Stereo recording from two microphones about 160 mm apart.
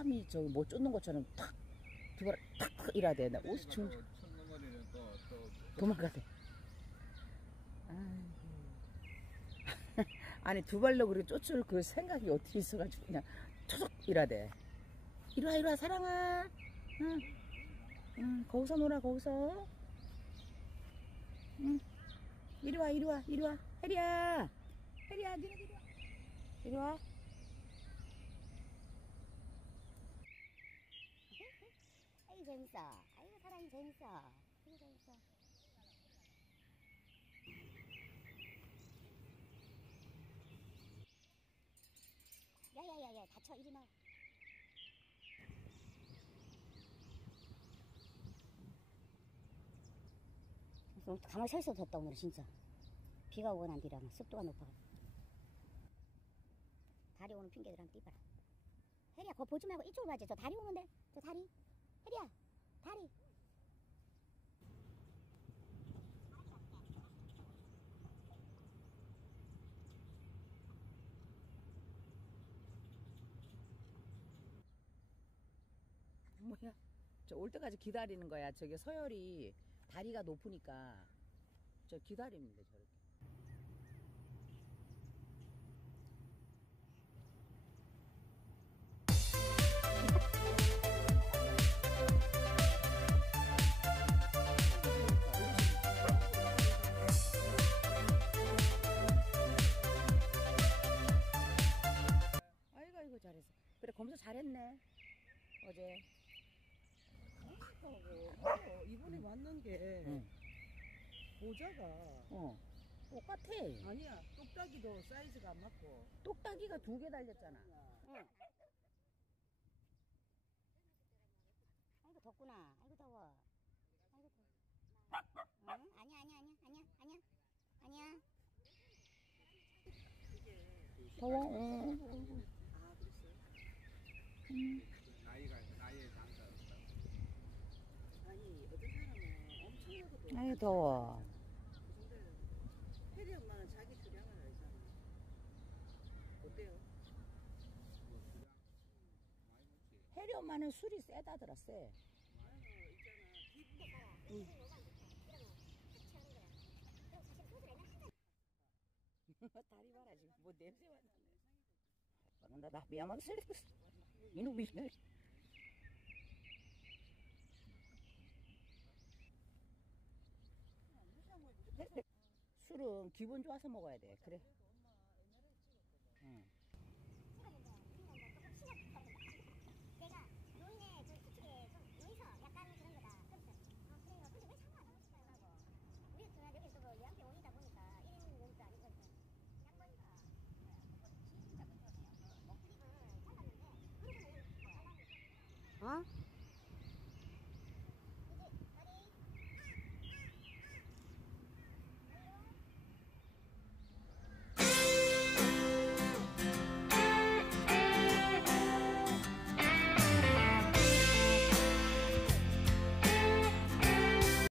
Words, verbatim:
사람이 저기 뭐 쫓는 것처럼 탁 두발 탁 이래야 돼. 나 옷이 중 도망가세. 아니 두 발로 그렇게 쫓을 그 생각이 어떻게 있어가지고 그냥 툭 이래야 돼. 이리와 이리와 사랑아. 응, 응 거기서 놀아 거기서. 응, 이리와 이리와 이리와 혜리야 혜리야 니네 이리와 이리와. 아이고 재밌어. 아이고 사랑이 재밌어. 아이고 재밌어. 야야야야 다쳐 이리 나와. 가만히 서 있어도 덥다 오늘 진짜. 비가 오고 난 뒤라 습도가 높아. 다리 오는 핑계들 한번 띠봐라. 혜리야 그거 보지 말고 이쪽으로 가지. 저 다리 오는데 저 다리. 혜리야 다리. 뭐야 저 올 때까지 기다리는 거야. 저기 서열이 다리가 높으니까 저 기다리면 돼 저렇게. 아이고 아이고 잘했어. 그래 검사 잘했네 어제. 어, 이번에 만난 게 응. 모자가 어 똑같아. 아니야 똑딱이도 사이즈가 안 맞고. 똑딱이가 두 개 달렸잖아. 응. 아이고 덥구나. 아이고 더워. 아이고 더워. 응? 아니야 아니야 아니야 아니야 아니야 아니야. 더워. 응. 아 그랬어요. 응. 나이가 나이에 상관. 아니 어떤 사람은 엄청나게 아유 더워. 혜리 엄마는 자기 주량을 알잖아. 어때요? 혜리 엄마는 술이 세다더라 세. 나는 있잖아 응. 다리 봐라 지금 뭐 냄새 맡았네. 나 미안하게 살렸어. 이놈이 술은 기분 좋아서 먹어야 돼. 그래. 응. 내가 노인의 그 수축에 좀 의서 약간 그런 거다. 아 그래요. 근데 왜 상관 안 하실까요? 우리 그냥 여기 또 얘한테 오니다 보니까 일 인 용자 이거 양반이가 진짜 그러네요. 먹기는 잘랐는데 어?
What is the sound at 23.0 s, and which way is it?
A child's voice, centre (ahead or behind).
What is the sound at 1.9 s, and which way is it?
Speech, centre (ahead or behind).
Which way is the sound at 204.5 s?
Centre (ahead or behind).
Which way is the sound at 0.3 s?
20° left (ahead or behind).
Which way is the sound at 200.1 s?
50° left (ahead or behind).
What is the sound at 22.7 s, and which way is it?
Speech, 10° left (ahead or behind).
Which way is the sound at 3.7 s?
Centre (ahead or behind).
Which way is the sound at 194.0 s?
Centre (ahead or behind).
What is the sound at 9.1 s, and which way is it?
Speech, 5° left (ahead or behind).